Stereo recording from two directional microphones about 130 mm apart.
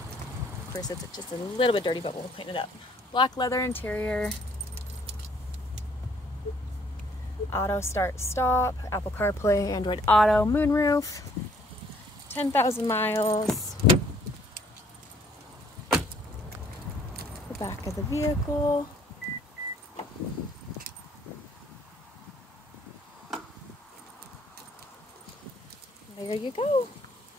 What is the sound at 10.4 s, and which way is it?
Speech, 15° left (ahead or behind).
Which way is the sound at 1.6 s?
40° left (ahead or behind).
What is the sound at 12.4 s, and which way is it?
A woman's voice, 15° left (ahead or behind).